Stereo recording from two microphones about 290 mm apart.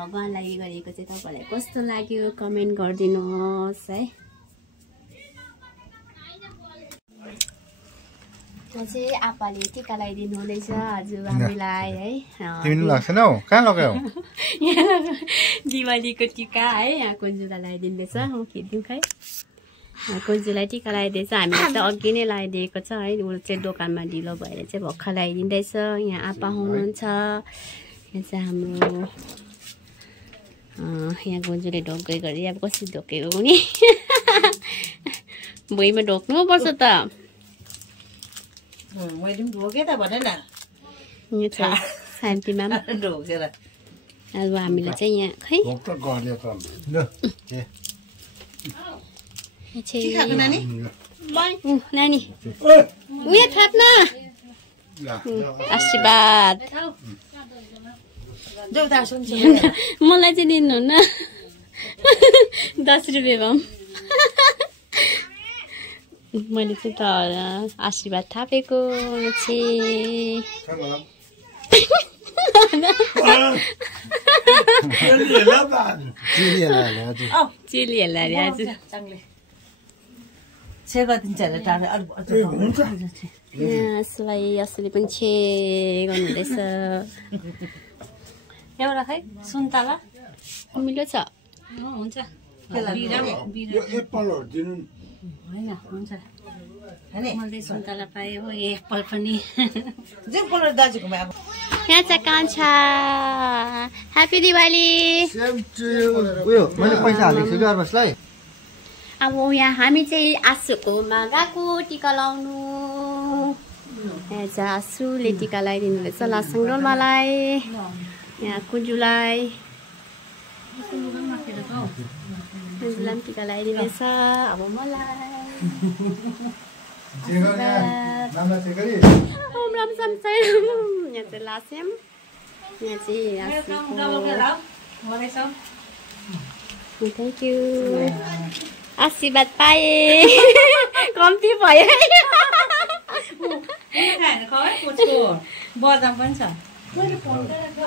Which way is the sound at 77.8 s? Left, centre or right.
Centre.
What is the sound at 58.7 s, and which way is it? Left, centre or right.
Speech, left.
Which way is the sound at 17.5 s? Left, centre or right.
Right.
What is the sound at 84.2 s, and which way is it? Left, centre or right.
Speech, left.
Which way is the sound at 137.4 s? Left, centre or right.
Centre.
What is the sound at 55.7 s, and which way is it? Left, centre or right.
Speech, centre.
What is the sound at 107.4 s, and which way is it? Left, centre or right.
Speech, centre.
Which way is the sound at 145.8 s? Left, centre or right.
Left.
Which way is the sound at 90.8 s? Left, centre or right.
Centre.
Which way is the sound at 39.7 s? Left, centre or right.
Left.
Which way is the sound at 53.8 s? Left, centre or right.
Left.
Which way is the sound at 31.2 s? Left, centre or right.
Centre.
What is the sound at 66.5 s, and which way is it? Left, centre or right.
Speech, centre.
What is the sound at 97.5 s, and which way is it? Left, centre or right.
Speech, centre.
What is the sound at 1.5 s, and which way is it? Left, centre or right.
A woman's voice, right.